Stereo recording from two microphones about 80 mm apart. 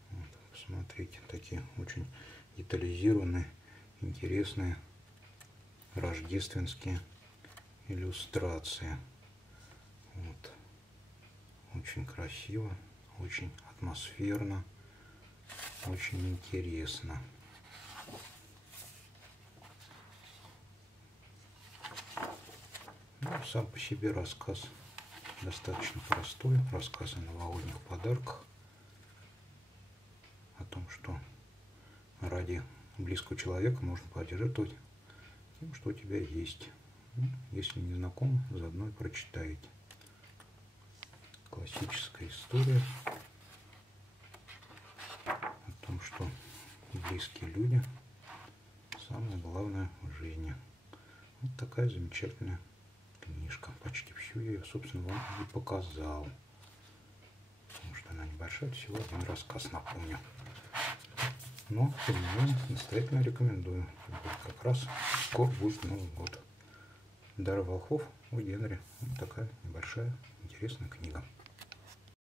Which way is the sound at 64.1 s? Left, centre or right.
Centre.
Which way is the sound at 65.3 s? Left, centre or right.
Centre.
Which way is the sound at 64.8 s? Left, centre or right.
Centre.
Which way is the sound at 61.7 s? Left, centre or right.
Centre.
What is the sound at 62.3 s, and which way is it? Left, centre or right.
Speech, centre.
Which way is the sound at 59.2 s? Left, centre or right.
Centre.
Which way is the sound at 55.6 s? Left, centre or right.
Centre.